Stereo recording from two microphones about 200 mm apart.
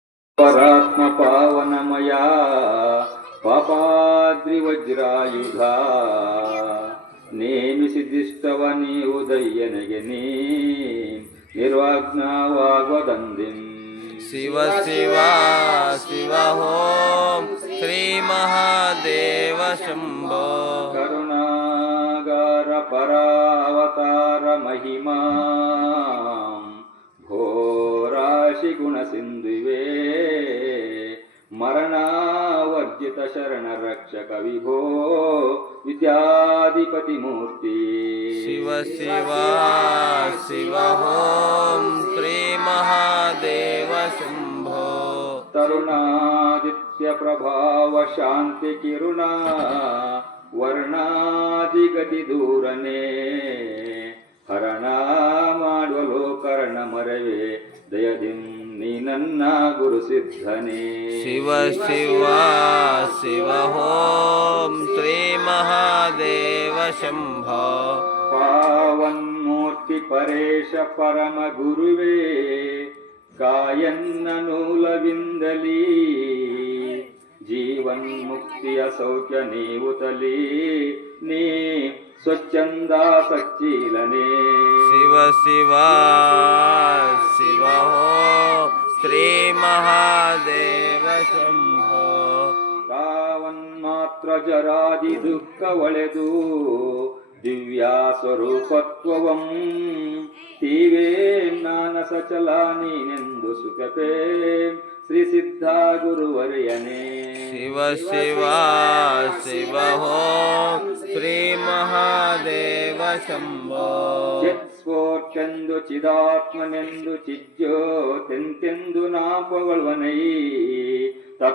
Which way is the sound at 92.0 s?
20° right (ahead or behind).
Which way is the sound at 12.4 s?
55° right (ahead or behind).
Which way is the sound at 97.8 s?
60° right (ahead or behind).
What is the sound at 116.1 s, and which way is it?
Mantra, 60° right (ahead or behind).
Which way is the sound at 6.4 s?
50° right (ahead or behind).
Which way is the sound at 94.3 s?
55° right (ahead or behind).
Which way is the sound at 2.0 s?
60° right (ahead or behind).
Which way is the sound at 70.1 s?
60° right (ahead or behind).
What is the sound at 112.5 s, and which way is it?
Mantra, 20° right (ahead or behind).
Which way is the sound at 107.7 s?
Centre (ahead or behind).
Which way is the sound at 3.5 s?
60° right (ahead or behind).